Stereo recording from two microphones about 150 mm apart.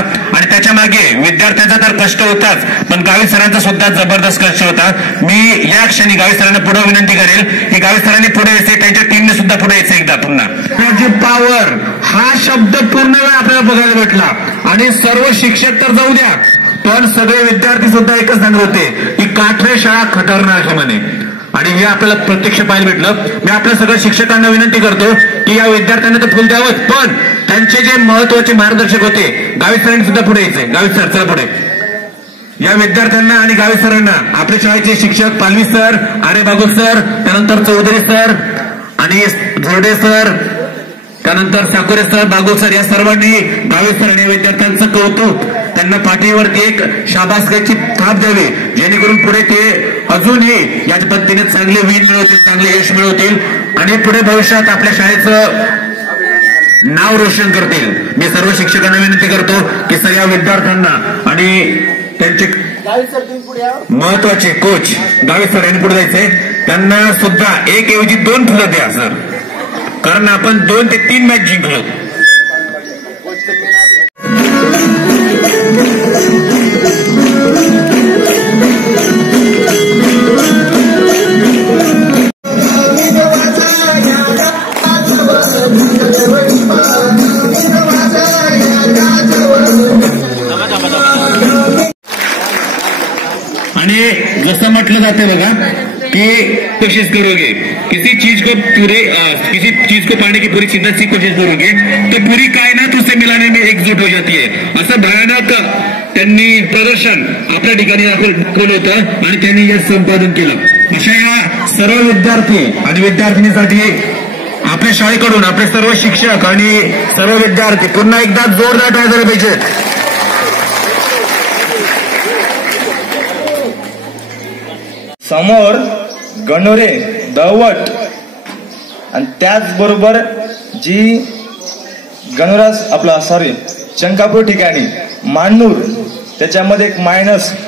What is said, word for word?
आणि त्याच्या मागे विद्यार्थ्यांचा तर कष्ट होताच, पण गावित सरांचा सुद्धा जबरदस्त कष्ट होता. मी या क्षणी गावित सरांना पुढे विनंती करेल की गावित सरांनी पुढे यायचे, त्यांच्या टीमने सुद्धा पुढे यायचं एकदा पुन्हा. पॉवर हा शब्द पूर्ण वेळ आपल्याला बघायला भेटला आणि सर्व शिक्षक तर जाऊ द्या, पण सगळे विद्यार्थी सुद्धा एकच सांगत होते की काठरे शाळा खतरनाक आहे म्हणे, आणि हे आपल्याला प्रत्यक्ष पाहायला भेटलं. मी आपल्या सगळ्या शिक्षकांना विनंती करतो की या विद्यार्थ्यांना तर फुल द्यावं, पण त्यांचे जे महत्वाचे मार्गदर्शक होते गावित सरांनी सुद्धा पुढे यायचे. गावित सर चला पुढे. या विद्यार्थ्यांना आणि गावित सरांना आपल्या शाळेचे शिक्षक पालवी सर, आरे बागुल सर, त्यानंतर चौधरी सर आणि झोडे सर, त्यानंतर साकुरे सर, बागुल सर, या सर्वांनी गावित सर आणि विद्यार्थ्यांचं कौतुक, त्यांना पाठीवरती एक शाबासकीची थाप द्यावी, जेणेकरून पुढे ते अजूनही या पद्धतीने चांगले विन मिळवतील, चांगले यश मिळवतील आणि पुढे भविष्यात आपल्या शाळेचं नाव रोशन करतील. मी सर्व शिक्षकांना विनंती करतो की सगळ्या विद्यार्थ्यांना आणि त्यांचे महत्वाचे कोच गावित सर यांनी पुढे जायचे, त्यांना सुद्धा एक ऐवजी दोन फुलं द्या सर, कारण आपण दोन ते तीन मॅच जिंकलो. आणि जसं म्हटलं जाते बघा कि कोशिश करोगे किसी चीज को पूरे किसी चीज को पाने की पूरी शिद्दत से कोशिश करोगे तो पूरी कायनात उससे मिलाने में एकजुट हो जाती है. असं भयानक त्यांनी प्रदर्शन आपल्या ठिकाणी दाखवलं होतं आणि त्यांनी यश संपादन केलं. अशा या सर्व विद्यार्थी आणि विद्यार्थिनीसाठी आपल्या शाळेकडून आपले सर्व शिक्षक आणि सर्व विद्यार्थी पुन्हा एकदा जोरदार टाळ्या झाल्या पाहिजेत. समोर गणोरे, दवट आणि त्याचबरोबर जी गणोराज आपला सॉरी चंकापूर ठिकाणी मानूर, त्याच्यामध्ये एक मायनस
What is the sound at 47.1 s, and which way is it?
A man's voice, 20° right (ahead or behind).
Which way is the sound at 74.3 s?
10° left (ahead or behind).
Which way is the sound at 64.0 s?
10° right (ahead or behind).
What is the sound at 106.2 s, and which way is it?
A man's voice, 90° right.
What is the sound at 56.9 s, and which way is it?
A man's voice, 10° right (ahead or behind).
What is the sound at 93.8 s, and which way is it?
A man's voice, 55° left (ahead or behind).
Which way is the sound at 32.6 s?
15° right (ahead or behind).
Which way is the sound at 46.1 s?
45° right (ahead or behind).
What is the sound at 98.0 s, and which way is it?
A man's voice, 90° right.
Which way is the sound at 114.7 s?
5° left (ahead or behind).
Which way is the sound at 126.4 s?
55° right (ahead or behind).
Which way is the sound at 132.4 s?
25° right (ahead or behind).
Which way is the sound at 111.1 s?
65° right (ahead or behind).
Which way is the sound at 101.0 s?
90° right.